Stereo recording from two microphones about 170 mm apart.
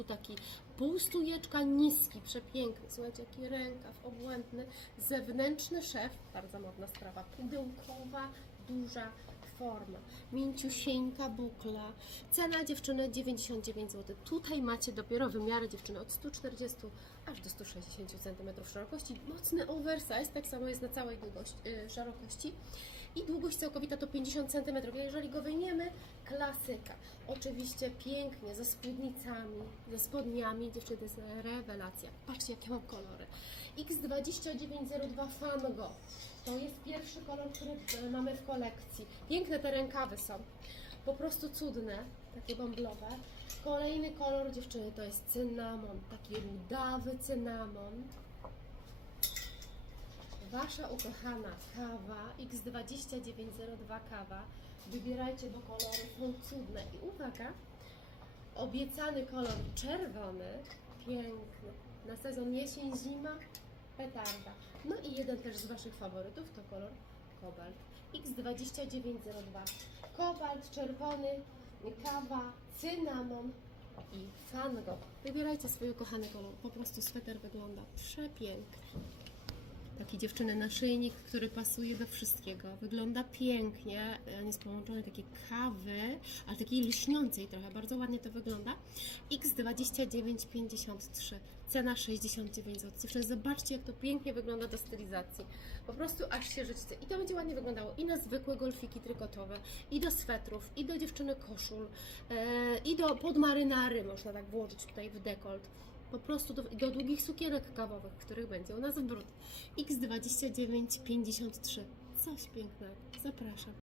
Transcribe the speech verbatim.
Taki półstójeczka niski, przepiękny. Słuchajcie, jaki rękaw obłędny, zewnętrzny szef, bardzo modna sprawa, pudełkowa, duża forma, mięciusieńka bukla. Cena dziewczyny dziewięćdziesiąt dziewięć złotych. Tutaj macie dopiero wymiary dziewczyny od stu czterdziestu aż do stu sześćdziesięciu centymetrów szerokości. Mocny oversize, tak samo jest na całej długości, yy, szerokości. I długość całkowita to pięćdziesiąt centymetrów. A jeżeli go wyjmiemy, klasyka. Oczywiście pięknie, ze spódnicami, ze spodniami. Dziewczyny, to jest rewelacja. Patrzcie, jakie mam kolory. X dwadzieścia dziewięć zero dwa Fango. To jest pierwszy kolor, który mamy w kolekcji. Piękne te rękawy są. Po prostu cudne, takie bąblowe. Kolejny kolor, dziewczyny, to jest cynamon. Taki rudawy cynamon. Wasza ukochana kawa, X dwadzieścia dziewięć zero dwa kawa. Wybierajcie, bo kolory są cudne. I uwaga, obiecany kolor czerwony, piękny. Na sezon jesień, zima, petarda. No i jeden też z Waszych faworytów to kolor kobalt. X dwadzieścia dziewięć zero dwa. Kobalt, czerwony, kawa, cynamon i fango. Wybierajcie swój ukochany kolor. Po prostu sweter wygląda przepięknie. Taki dziewczyny naszyjnik, który pasuje do wszystkiego. Wygląda pięknie. On jest połączony takiej kawy, ale takiej lśniącej trochę. Bardzo ładnie to wygląda. X dwadzieścia dziewięć pięćdziesiąt trzy. Cena sześćdziesiąt dziewięć złotych. Dziewczyny, zobaczcie, jak to pięknie wygląda do stylizacji. Po prostu aż się żyć chce. I to będzie ładnie wyglądało i na zwykłe golfiki trykotowe, i do swetrów, i do dziewczyny koszul, e, i do podmarynary. Można tak włożyć tutaj w dekolt. Po prostu do, do długich sukienek kawowych, których będzie u nas w brud. X dwadzieścia dziewięć pięćdziesiąt trzy. Coś pięknego. Zapraszam.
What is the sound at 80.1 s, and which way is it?
A woman's voice, 45° left (ahead or behind).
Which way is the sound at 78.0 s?
40° left (ahead or behind).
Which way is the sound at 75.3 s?
25° left (ahead or behind).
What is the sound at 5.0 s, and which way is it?
A woman's voice, 25° left (ahead or behind).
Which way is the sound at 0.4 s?
30° left (ahead or behind).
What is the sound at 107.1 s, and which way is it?
A woman's voice, 30° left (ahead or behind).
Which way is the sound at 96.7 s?
25° left (ahead or behind).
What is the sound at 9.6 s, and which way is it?
A woman's voice, 20° left (ahead or behind).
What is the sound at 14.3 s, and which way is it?
A woman's voice, 30° left (ahead or behind).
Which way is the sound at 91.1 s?
40° left (ahead or behind).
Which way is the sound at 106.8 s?
10° left (ahead or behind).